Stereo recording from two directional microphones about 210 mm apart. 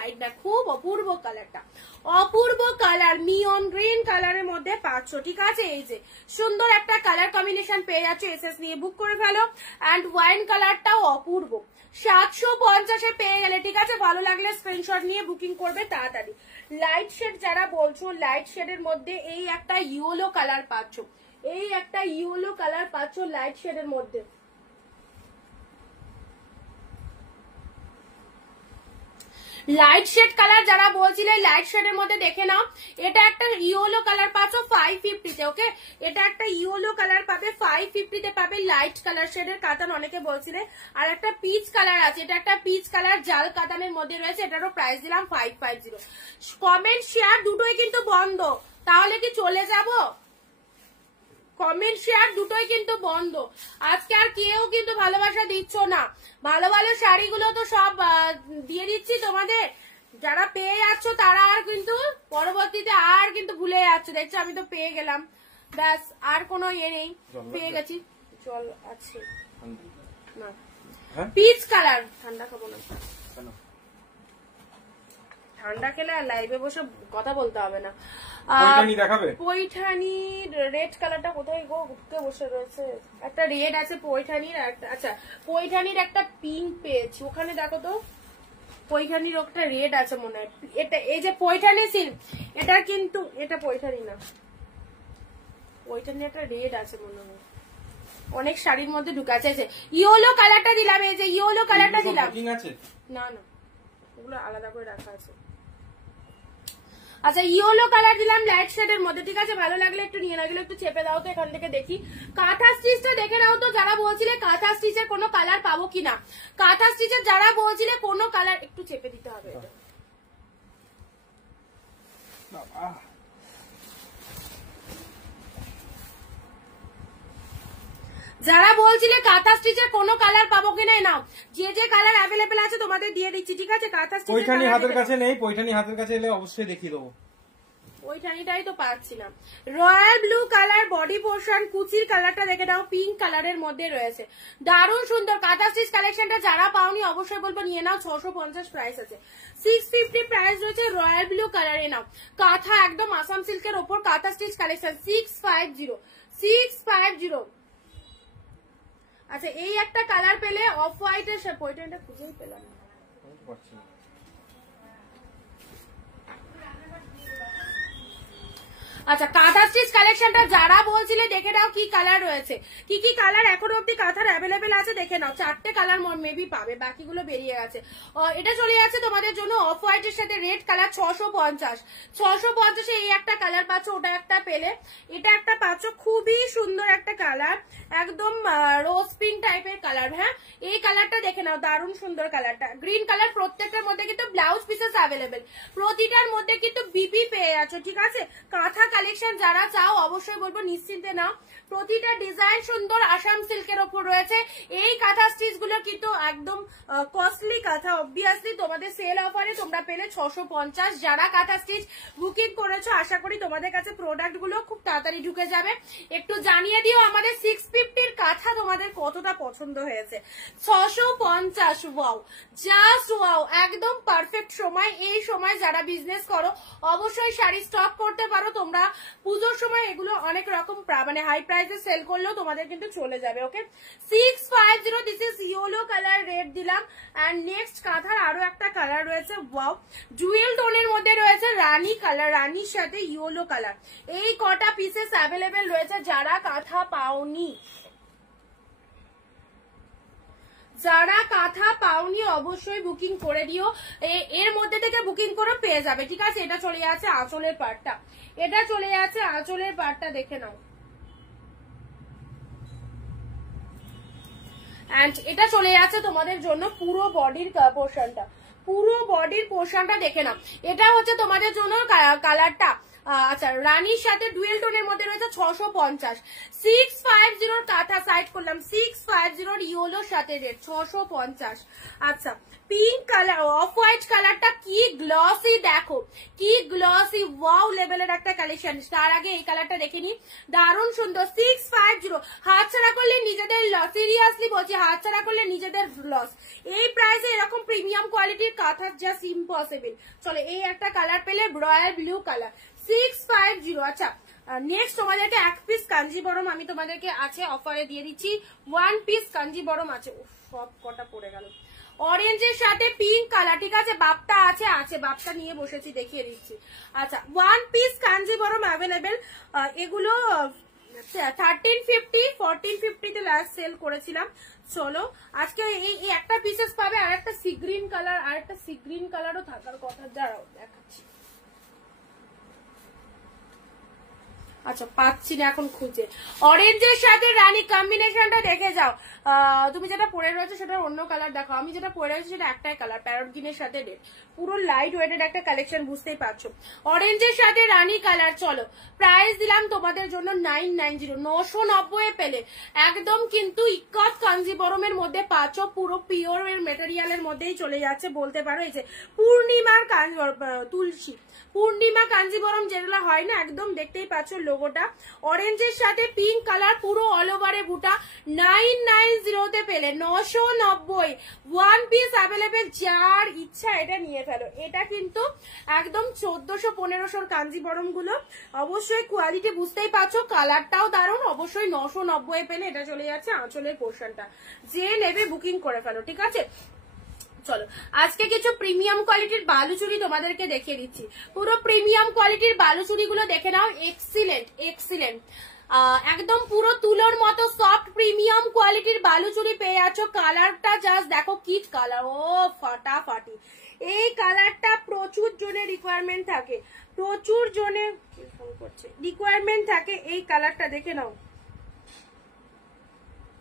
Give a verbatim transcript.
এটা খুব অপূর্ব কালারটা, অপূর্ব কালার, নিয়ন গ্রিন কালারের মধ্যে পাচ্ছ, ঠিক আছে। এই যে সুন্দর একটা কালার কম্বিনেশন পেয়ে যাচ্ছে, এসএস নিয়ে বুক করে ফেলো। অ্যান্ড ওয়াইন কালারটাও অপূর্ব, সাতশো পঞ্চাশে পেয়ে গেলে, ঠিক আছে। ভালো লাগলে স্ক্রিনশট নিয়ে বুকিং করবে তাড়াতাড়ি। লাইট শেড যারা বলছো, লাইট শেডের মধ্যে এই একটা ইয়েলো কালার পাচ্ছ, এই একটা ইয়েলো কালার পাচ্ছ লাইট শেডের মধ্যে। লাইট শেড কালার যারা বলছিলে লাইট শেডের মধ্যে দেখে নাও, এটা একটা ইয়েলো কালার পাচ্ছ ফাইভ ফিফটিতে, ওকে। এটা একটা ইয়েলো কালার পাবে ফাইভ ফিফটিতে পাবে, লাইট কালার শেডের কাতান অনেকে বলছিলে। আর একটা পিচ কালার আছে, এটা একটা পিচ কালার জাল কাতানের মধ্যে রয়েছে, এটারও প্রাইস দিলাম five five zero. Comment share দুটোই কিন্তু বন্ধ, তাহলে কি চলে যাব? কমেন্ট শেয়ার দুটোই কিন্তু বন্ধ, আজকে আর কেউ কিন্তু ভালোবাসা দিচ্ছ না। ভালো ভালো শাড়িগুলো তো সব দিয়ে দিচ্ছি তোমাদের, যারা পেয়ে যাচ্ছ তারা আর কিন্তু পরবর্তীতে আর কিন্তু ভুলে যাচ্ছ। দেখছো আমি তো পেয়ে গেলাম, ব্যাস আর কোনো ইয়ে নেই, পেয়ে গেছি। চল আছে না পিচ কালার, ঠান্ডা খাবো না, ঠান্ডা খেলে আর লাইভে বসে কথা বলতে হবে না। পৈঠানি রেড কালারটা কোথায় গো উঠতে বসে রয়েছে, একটা রেড আছে পৈঠানির, আচ্ছা পৈঠানির একটা পিঙ্ক পেয়েছি, ওখানে দেখো তো পৈঠানির একটা রেড আছে মনে হয়। এটা এই যে পৈঠানি সিল্ক, এটা কিন্তু এটা পৈঠানি না, পৈঠানি একটা রেড আছে মনে হয়, অনেক শাড়ির মধ্যে ঢুকাচ্ছে। ইয়েলো কালারটা দিলাম, এই যে ইয়েলো কালারটা দিলাম, না না ওগুলো আলাদা করে রাখা আছে। আচ্ছা ইয়েলো কালার দিলাম লাইট শেডের মধ্যে, ঠিক আছে। ভালো লাগলে একটু নিয়ে নাও, একটু চেপে দাও তো এখান থেকে দেখি। কাঁথা স্টিচটা দেখে নাও তো, যারা বলছিলে কাঁথা স্টিচের কোনো কালার পাবো কিনা, কাঁথা স্টিচের যারা বলছিলে কোনো কালার একটু চেপে দিতে হবে। যারা বলছিলে কাঁথা স্টিচের কোনো কালার পাবো কিনা, নাও যে যে কালার অ্যাভেলেবেল আছে তোমাদের দিয়ে দিচ্ছি, ঠিক আছে। কাঁথা স্টিচ পৈঠানি হাতের কাছে নেই, পৈঠানি হাতের কাছে এলে অবশ্যই দেখিয়ে দেবো। পৈঠানিটাই তো পাচ্ছি না। Royal blue colour body portion, কুচির কালারটা দেখে নাও, পিঙ্ক কালারের মধ্যে রয়েছে, দারুণ সুন্দর। কাঁথা স্টিচ কালেকশনটা যারা পাওনি অবশ্যই বলবো নিয়ে নাও, ছশো পঞ্চাশ প্রাইস আছে, সিক্স ফিফটি প্রাইস রয়েছে। রয়্যাল ব্লু কালারে নাও, কাঁথা একদম আসাম সিল্কের ওপর কাঁথা stitch collection, six five zero six five zero. আচ্ছা এই একটা কালার পেলে অফ হোয়াইট এর, পৈঠানিটা খুঁজেই পেলাম না, আচ্ছা কাঁথা স্টিচ কালেকশনটা যারা বলছিলে দেখে নাও কি কালার রয়েছে, কি কি কালার এখনো অব্দি কাঁথার অ্যাভেলেবেল আছে দেখে নাও। চারটে কালার মেবি পাবে, বাকিগুলো বেরিয়ে গেছে। এটা চলে যাচ্ছে তোমাদের জন্য অফ হোয়াইট এর সাথে রেড কালার, ছশো পঞ্চাশ ছশো পঞ্চাশে এই একটা কালার পাচ্ছ, ওটা একটা পেলে এটা একটা পাচ্ছ, খুবই সুন্দর একটা কালার, একদম রোজ পিঙ্ক টাইপের কালার। হ্যাঁ এই কালারটা দেখে নাও, দারুণ সুন্দর কালারটা, গ্রিন কালার। প্রত্যেকটার মধ্যে কিন্তু ব্লাউজ পিসেস অ্যাভেলেবেল, প্রতিটার মধ্যে কিন্তু বিপি পেয়ে যাচ্ছ, ঠিক আছে। কাঁথা কালেকশন যারা চাও অবশ্যই বলবো নিশ্চিন্তে নাও, প্রতিটা ডিজাইন সুন্দর, আসাম সিল্কের ওপর রয়েছে। এই কাঁথা স্টিচ গুলো কিন্তু একদম কস্টলি কাঁথা, অবভিয়াসলি তোমাদের সেল অফারে তোমরা পেলে ছশো পঞ্চাশ। যারা কাঁথা স্টিচ বুকিং করেছো, আশা করি তোমাদের কাছে প্রোডাক্ট গুলো খুব তাড়াতাড়ি ঢুকে যাবে। একটু জানিয়ে দিও আমাদের সিক্স ফিফটির কাঁথা তোমাদের কতটা পছন্দ হয়েছে। ছশো পঞ্চাশ, ওয়াও, জাস্ট ওয়াও, একদম পারফেক্ট সময়। এই সময় যারা বিজনেস করো অবশ্যই শাড়ি স্টক করতে পারো তোমরা। পুজোর সময় এগুলো অনেক রকম মানে হাই প্রাইসে সেল করলেও তোমাদের কিন্তু চলে যাবে। ওকে, six five zero, this is yellow colour, red দিলাম। অ্যান্ড নেক্সট কাঁথার আরো একটা কালার রয়েছে, ওয়াও, জুয়েল টোনের মধ্যে রয়েছে রানী কালার, রানীর সাথে ইয়েলো কালার। এই কটা পিসেস অ্যাভেলেবেল রয়েছে। যারা কাঁথা পাওনি যারা কাঁথা পাওনি অবশ্যই বুকিং করে দিও, এর মধ্যে থেকে বুকিং করে পেয়ে যাবে, ঠিক আছে। এটা চলে যাচ্ছে আঁচলের পাটটা, এটা চলে যাচ্ছে আঁচলের পাটটা, দেখে নাও। এন্ড এটা চলে যাচ্ছে তোমাদের জন্য পুরো বডির পোর্শনটা, পুরো বডির পোর্শনটা দেখে নাও। এটা হচ্ছে তোমাদের জন্য কালারটা, আচ্ছা, রানীর সাথে ডুয়েল টোনের মধ্যে রয়েছে ছশো পঞ্চাশ। সিক্স ফাইভ জিরোর কাঁথা সাইড করলাম, সিক্স ফাইভ জিরোর ইয়েলোর সাথে রেড, ছশো পঞ্চাশ। আচ্ছা, পিঙ্ক কালার, অফ হোয়াইট কালারটা কি গ্লসি, দেখো কি গ্লসি, ওয়াও লেভেলের একটা কালেকশন। তার আগে এই কালারটা দেখে নি, দারুণ সুন্দর। সিক্স ফাইভ জিরো, হাত ছাড়া করলে নিজেদের লস, সিরিয়াসলি বলছি, হাত ছাড়া করলে নিজেদের লস। এই প্রাইসে এরকম প্রিমিয়াম কোয়ালিটির কাঁথা জাস্ট ইম্পসিবল। চলো, এই একটা কালার পেলে, royal blue colour, six five zero. আচ্ছা, নেক্সট তোমাদেরকে এক পিস কাঞ্জিবরম আমি তোমাদেরকে আছে অফারে দিয়ে দিচ্ছি, ওয়ান পিস কাঞ্জিবরম আছে। সব কটা পড়ে গেল। অরেঞ্জের সাথে পিঙ্ক কালার, ঠিক আছে, বাপটা আছে আছে বাপটা নিয়ে বসেছি, দেখিয়ে দিচ্ছি। আচ্ছা, ওয়ান পিস কাঞ্জিবরম অ্যাভেলেবেল। এগুলো thirteen fifty fourteen ফিফটিতে last sell করেছিলাম। চলো, আজকে এই একটা পিসেস পাবে, আর একটা সি গ্রিন কালার, আর একটা সি গ্রিন কালারও থাকার কথা, দাঁড়াও দেখাচ্ছি। আচ্ছা, পাচ্ছি না এখন খুঁজে। অরেঞ্জের সাথে রানী কম্বিনেশনটা দেখে যাও। তুমি যেটা পরে রয়েছে সেটার অন্য কালার দেখো, আমি যেটা পরে রয়েছে সেটা একটাই কালার, প্যারট গ্রিনের সাথে রেড, পুরো লাইট ওয়েটেড একটা কালেকশন, বুঝতেই পারছো। অরেঞ্জের সাথে রানী কালার। চলো, প্রাইস দিলাম তোমাদের জন্য নাইন নাইন জিরো, নশো নব্বই পেলে একদম কিন্তু ইকত কাঞ্জিবরমের মধ্যে পাচ্ছ, পুরো পিওর এর মেটেরিয়ালের মধ্যেই চলে যাচ্ছে বলতে পারো। এই যে পূর্ণিমার তুলসী, পূর্ণিমা কাঞ্জিবরম যেগুলো হয় না, একদম দেখতেই পাচ্ছ লোগোটা। অরেঞ্জের সাথে পিঙ্ক কালার, পুরো অল ওভারে বুটা, নাইন নাইন জিরোতে পেলে নশো নব্বই। ওয়ান পিস অ্যাভেলেবেল, যার ইচ্ছা এটা নিয়ে ফেলো। এটা কিন্তু একদম চোদ্দশো পনেরোশোর কাঞ্জিবরম গুলো, অবশ্যই কোয়ালিটি বুঝতেই পারছো, কালারটাও দারুণ। অবশ্যই নশো নব্বই পেলে এটা চলে যাচ্ছে আঁচলের পোর্শনটা, যে নেবে বুকিং করে ফেলো, ঠিক আছে। চলো, আজকে কিছু প্রিমিয়াম কোয়ালিটির বালুচুরি তোমাদেরকে দেখিয়ে দিচ্ছি। পুরো প্রিমিয়াম কোয়ালিটির বালুচুরি গুলো দেখে নাও, এক্সিলেন্ট এক্সিলেন্ট, একদম পুরো তুলোর মতো সফট প্রিমিয়াম কোয়ালিটির বালুচুরি পেয়ে যাচ্ছ। কালারটা জাস্ট দেখো কি কালার, ও ফাটাফাটি। এই কালারটা প্রচুর জনের রিকোয়ারমেন্ট থাকে, প্রচুর জনের রিকোয়ারমেন্ট থাকে এই কালারটা, দেখে নাও।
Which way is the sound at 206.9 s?
10° left (ahead or behind).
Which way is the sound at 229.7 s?
15° left (ahead or behind).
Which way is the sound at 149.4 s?
15° left (ahead or behind).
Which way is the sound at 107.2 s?
15° left (ahead or behind).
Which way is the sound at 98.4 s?
15° left (ahead or behind).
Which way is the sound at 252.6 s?
10° left (ahead or behind).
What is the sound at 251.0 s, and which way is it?
A woman's voice, 15° left (ahead or behind).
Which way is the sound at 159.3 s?
15° left (ahead or behind).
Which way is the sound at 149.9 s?
15° left (ahead or behind).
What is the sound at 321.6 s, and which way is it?
A woman's voice, 20° left (ahead or behind).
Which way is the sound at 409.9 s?
10° left (ahead or behind).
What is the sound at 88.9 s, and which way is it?
A woman's voice, 15° left (ahead or behind).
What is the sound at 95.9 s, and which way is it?
A woman's voice, 15° left (ahead or behind).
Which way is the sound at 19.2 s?
10° left (ahead or behind).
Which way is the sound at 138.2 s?
20° left (ahead or behind).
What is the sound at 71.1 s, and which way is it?
A woman's voice, 15° left (ahead or behind).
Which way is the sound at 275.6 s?
15° left (ahead or behind).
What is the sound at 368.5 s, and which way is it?
A woman's voice, 15° left (ahead or behind).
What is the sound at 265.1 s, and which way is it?
A woman's voice, 15° left (ahead or behind).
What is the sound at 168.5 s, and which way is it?
A woman's voice, 20° left (ahead or behind).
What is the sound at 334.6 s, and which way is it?
A woman's voice, 15° left (ahead or behind).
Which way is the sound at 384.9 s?
10° left (ahead or behind).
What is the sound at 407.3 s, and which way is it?
A woman's voice, 10° left (ahead or behind).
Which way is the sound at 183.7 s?
15° left (ahead or behind).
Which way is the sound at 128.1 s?
15° left (ahead or behind).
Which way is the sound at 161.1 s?
15° left (ahead or behind).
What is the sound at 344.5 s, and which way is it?
A woman's voice, 10° left (ahead or behind).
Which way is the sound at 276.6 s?
15° left (ahead or behind).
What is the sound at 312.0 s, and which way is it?
A woman's voice, 15° left (ahead or behind).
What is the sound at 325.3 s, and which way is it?
A woman's voice, 15° left (ahead or behind).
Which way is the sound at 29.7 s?
15° left (ahead or behind).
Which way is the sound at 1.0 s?
15° left (ahead or behind).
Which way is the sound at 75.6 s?
10° left (ahead or behind).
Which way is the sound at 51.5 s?
15° left (ahead or behind).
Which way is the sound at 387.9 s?
10° left (ahead or behind).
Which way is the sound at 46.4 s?
15° left (ahead or behind).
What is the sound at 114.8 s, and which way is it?
A woman's voice, 15° left (ahead or behind).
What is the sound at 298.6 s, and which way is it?
A woman's voice, 15° left (ahead or behind).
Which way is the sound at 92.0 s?
15° left (ahead or behind).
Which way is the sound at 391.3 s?
10° left (ahead or behind).